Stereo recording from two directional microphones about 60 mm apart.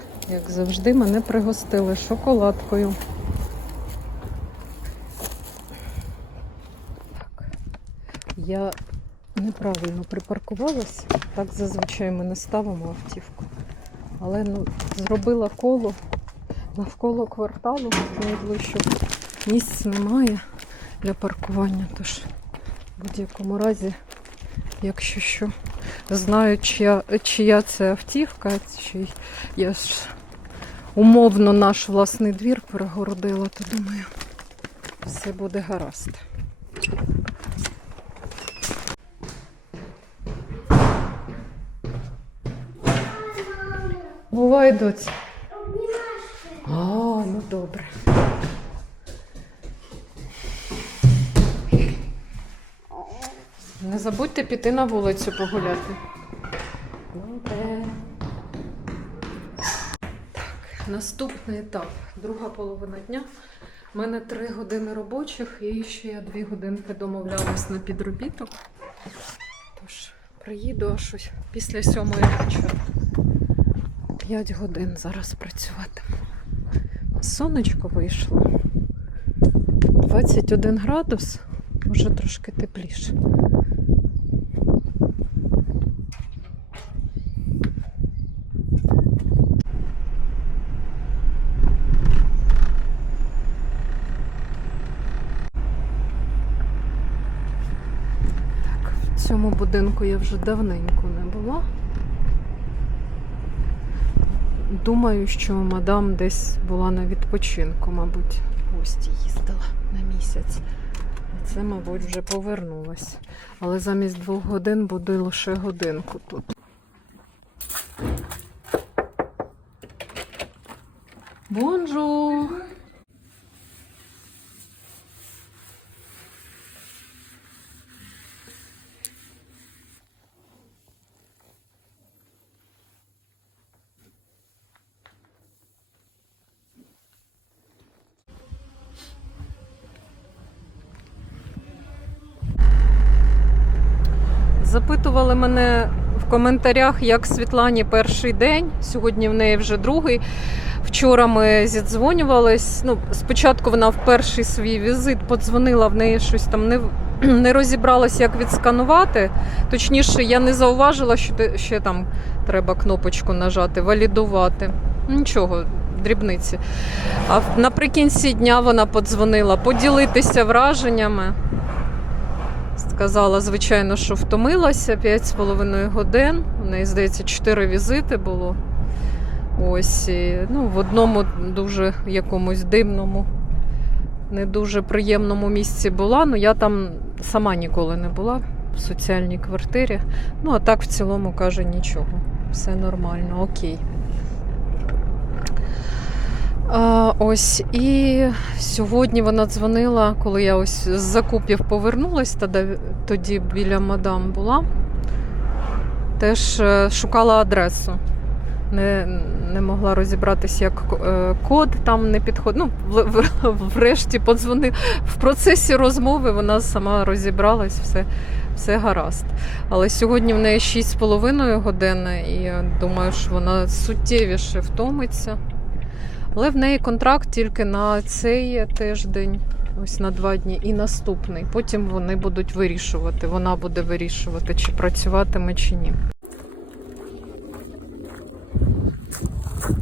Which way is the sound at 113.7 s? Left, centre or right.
Left.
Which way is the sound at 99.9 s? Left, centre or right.
Left.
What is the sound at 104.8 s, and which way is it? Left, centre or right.
Speech, left.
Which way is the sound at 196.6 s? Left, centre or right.
Centre.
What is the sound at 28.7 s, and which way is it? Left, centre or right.
Speech, left.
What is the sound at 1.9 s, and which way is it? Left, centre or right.
Speech, left.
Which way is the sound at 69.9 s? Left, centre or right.
Centre.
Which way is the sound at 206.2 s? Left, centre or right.
Centre.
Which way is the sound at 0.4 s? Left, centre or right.
Left.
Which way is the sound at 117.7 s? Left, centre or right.
Left.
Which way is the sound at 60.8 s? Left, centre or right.
Centre.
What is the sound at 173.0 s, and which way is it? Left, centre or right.
Speech, centre.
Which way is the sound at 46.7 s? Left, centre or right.
Left.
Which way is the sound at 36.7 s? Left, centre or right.
Right.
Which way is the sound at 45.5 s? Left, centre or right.
Centre.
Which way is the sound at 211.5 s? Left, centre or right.
Left.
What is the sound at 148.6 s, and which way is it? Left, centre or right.
Speech, centre.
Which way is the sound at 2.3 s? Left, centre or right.
Left.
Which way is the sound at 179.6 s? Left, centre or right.
Centre.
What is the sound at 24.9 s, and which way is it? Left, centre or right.
Speech, centre.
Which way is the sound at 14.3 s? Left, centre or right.
Centre.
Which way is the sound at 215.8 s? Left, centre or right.
Centre.